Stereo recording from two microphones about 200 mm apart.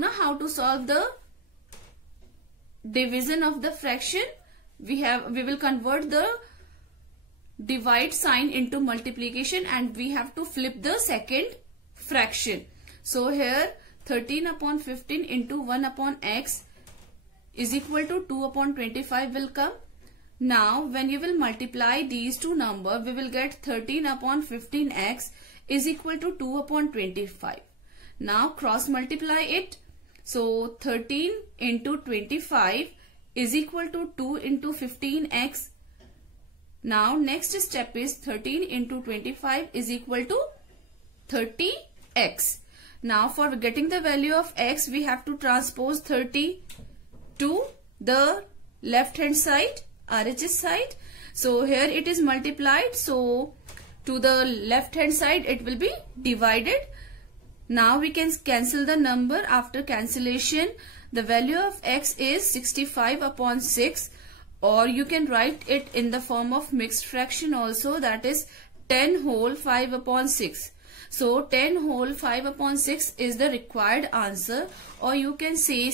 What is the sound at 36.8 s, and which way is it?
A woman's voice, 50° right (ahead or behind).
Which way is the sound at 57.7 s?
50° right (ahead or behind).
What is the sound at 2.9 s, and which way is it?
A woman's voice, 50° right (ahead or behind).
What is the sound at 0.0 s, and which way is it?
A woman's voice, 50° right (ahead or behind).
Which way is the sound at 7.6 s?
50° right (ahead or behind).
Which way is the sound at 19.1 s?
50° right (ahead or behind).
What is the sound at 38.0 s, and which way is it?
A woman's voice, 50° right (ahead or behind).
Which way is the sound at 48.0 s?
45° right (ahead or behind).